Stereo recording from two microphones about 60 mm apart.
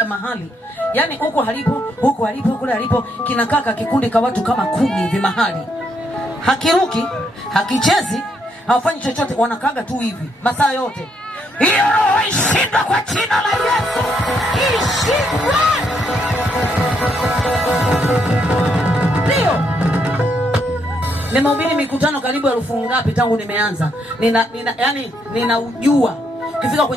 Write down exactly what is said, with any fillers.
mahali. Yani huko halipo, huko halipo, kule halipo, kinakaka kikundi ka watu kama kumi hivi mahali. Hakiruki, hakichezi, hawafanyi chochote, wanakaga tu hivi masaa yote. Hiyo roho ishindwe kwa jina la Yesu. Ishindwe. Ndio. Nimehubiri mikutano karibu elfu ngapi tangu nimeanza. Nina, nina yani ninaujua. Ukifika kwenye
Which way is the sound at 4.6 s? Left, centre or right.
Centre.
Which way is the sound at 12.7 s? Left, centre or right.
Centre.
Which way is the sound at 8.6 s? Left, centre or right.
Centre.